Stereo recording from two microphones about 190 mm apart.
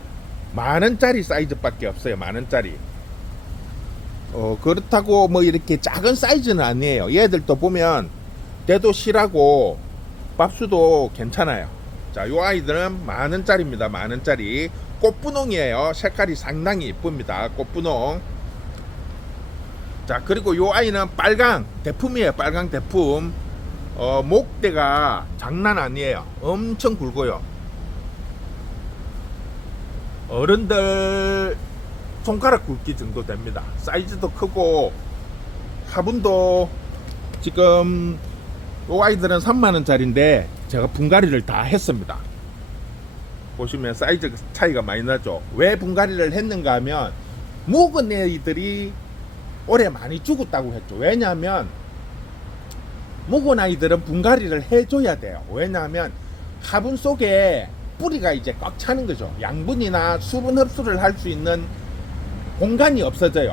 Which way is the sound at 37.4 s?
30° right (ahead or behind).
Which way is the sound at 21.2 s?
Centre (ahead or behind).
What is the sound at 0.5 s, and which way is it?
Speech, 5° left (ahead or behind).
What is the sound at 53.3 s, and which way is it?
Speech, 25° left (ahead or behind).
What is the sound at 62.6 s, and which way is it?
Speech, 25° left (ahead or behind).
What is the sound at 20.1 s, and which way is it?
Speech, centre (ahead or behind).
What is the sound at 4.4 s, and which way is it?
Speech, 20° left (ahead or behind).